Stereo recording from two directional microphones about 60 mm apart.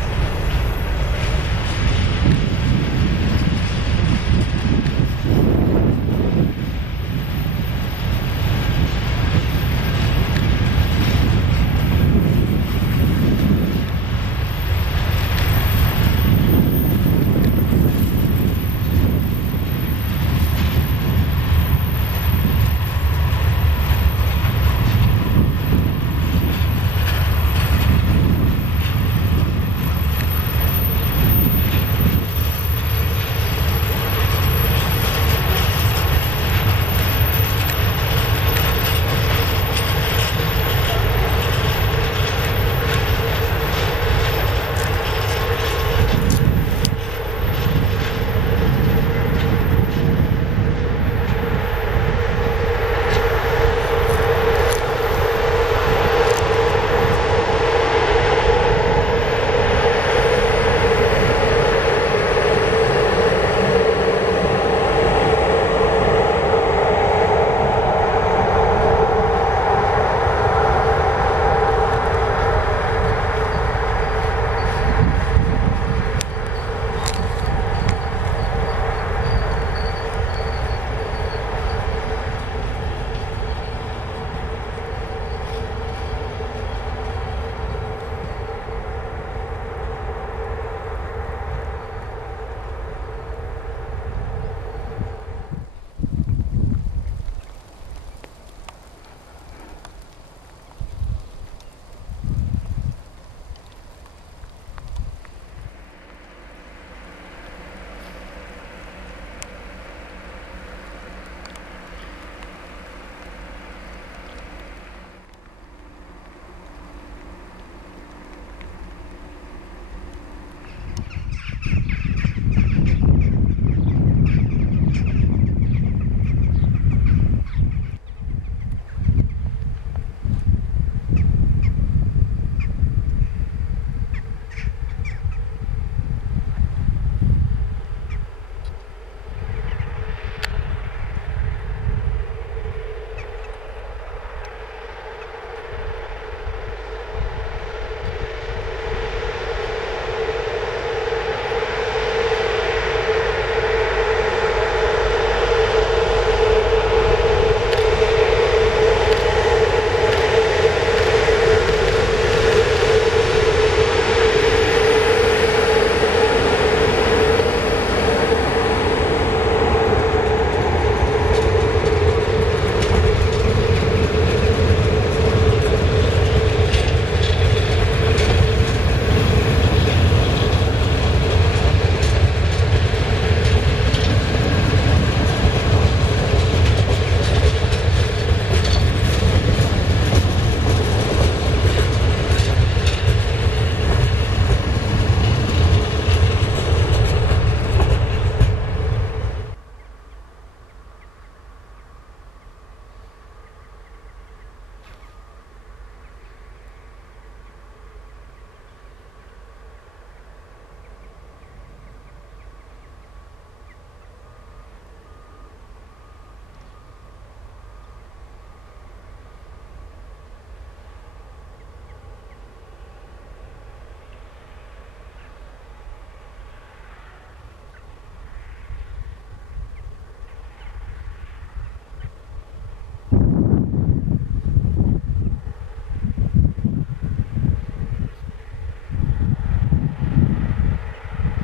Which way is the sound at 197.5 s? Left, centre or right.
Left.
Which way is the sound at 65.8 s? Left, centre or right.
Left.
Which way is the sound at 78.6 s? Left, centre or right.
Left.